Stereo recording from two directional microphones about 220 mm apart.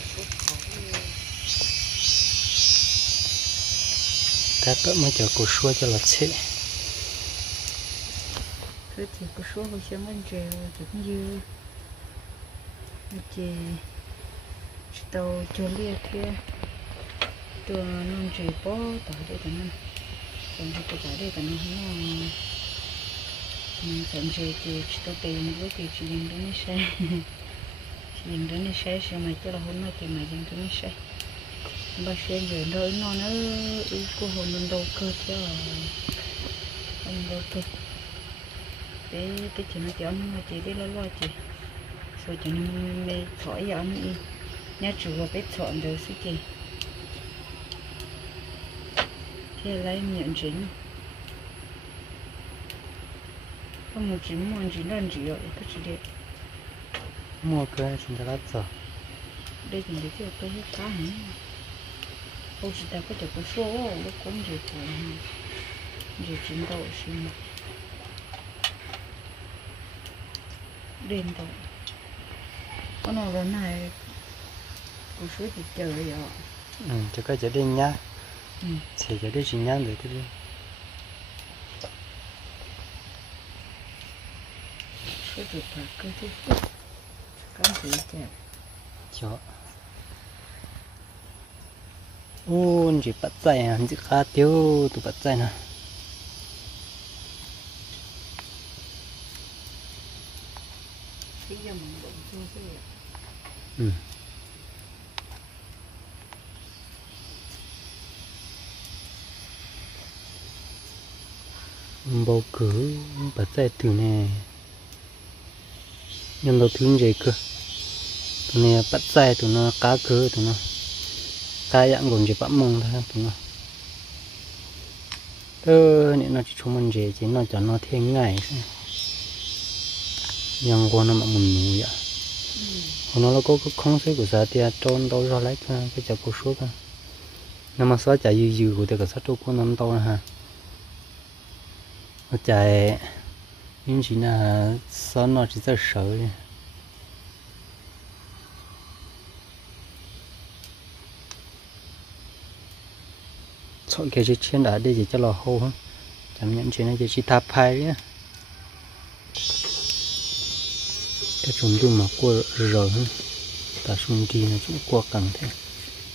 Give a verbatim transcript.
ta cỡ mới chờ cô xua cho là xệ cứ chỉ cô xua hồi sáng mình chờ cũng như chỉ tàu cho lia kia cho non chỉ bó tàu đây cả năm còn cái tàu đây cả năm nó thậm chí chỉ tàu tiền với cái chỉ dùng đó mới sai dùng đó mới sai sao mà cho là hôm nay thì mà dùng đó mới sai bà xem rồi đôi nó nó cô hồn mình đâu cơ cho ông đâu cơ để cái chuyện nó chọn mà chị đi lo lo chị rồi chị nên mê thổi giờ anh nhá chủ vào bếp chọn được xí chị kia lấy nhận chính không một chính một chính đơn chỉ rồi cái chỉ để mua cái chúng ta lát giờ đây chúng ta chưa có hết cá hả ô chỉ ta có thể có số lúc cũng gì của gì chính độ xin đêm độ con nào lần này cô suối thì chờ rồi ừ cho cái giờ đi nhá ừ chỉ giờ đi chỉ nhá rồi đi suối thì phải cứ tiếp cái gì chứ cho ô chỉ bắt tay à chỉ khá tiêu tụ bắt tay nè ừ bầu cử bắt tay từ nè nhân đầu thứ gì cơ tụi này bắt tay tụi nó cá cử tụi nó cá dạng còn chỉ bắt mông thôi tụi nó ơ nên nó chỉ chúng mình gì chỉ nó cho nó thêm ngày nhưng qua nó mà mình nuôi vậy nó là có cái không xí của xã thì trôn đâu ra lấy cái chợ cổ suốt à nhưng mà xã chạy dư dư của cái xã trâu của năm tàu ha nó chạy nhưng chỉ là xã nó chỉ rất sợ chọn cái gì trên đã để gì cho lò hô ha chẳng nhận chuyện này chỉ tháp hai nhé cái chúng tôi mà qua rồi ta xuống đi là chúng qua càng thế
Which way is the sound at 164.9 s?
10° left (ahead or behind).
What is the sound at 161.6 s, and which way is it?
Speech, 10° left (ahead or behind).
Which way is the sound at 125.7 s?
5° left (ahead or behind).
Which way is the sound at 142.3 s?
10° right (ahead or behind).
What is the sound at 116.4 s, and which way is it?
Speech, centre (ahead or behind).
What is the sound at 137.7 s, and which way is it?
Cricket, 5° left (ahead or behind).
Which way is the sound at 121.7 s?
Centre (ahead or behind).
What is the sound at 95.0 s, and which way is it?
Speech, centre (ahead or behind).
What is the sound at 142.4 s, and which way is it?
Speech, 10° right (ahead or behind).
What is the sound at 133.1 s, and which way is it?
Cricket, 5° left (ahead or behind).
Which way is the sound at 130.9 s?
Centre (ahead or behind).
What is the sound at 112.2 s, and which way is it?
Speech, 5° left (ahead or behind).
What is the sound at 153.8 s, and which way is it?
Speech, 5° right (ahead or behind).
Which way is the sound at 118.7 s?
5° left (ahead or behind).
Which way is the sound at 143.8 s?
25° right (ahead or behind).